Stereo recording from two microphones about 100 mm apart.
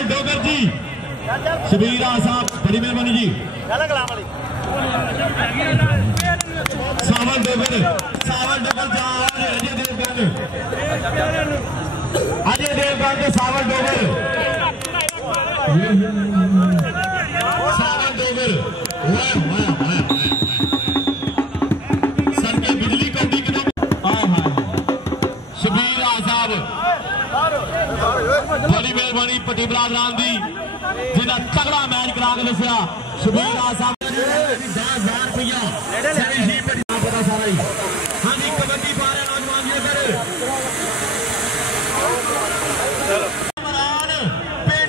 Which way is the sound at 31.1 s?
50° left (ahead or behind).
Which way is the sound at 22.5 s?
50° left (ahead or behind).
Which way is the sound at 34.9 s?
40° right (ahead or behind).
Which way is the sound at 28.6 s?
50° left (ahead or behind).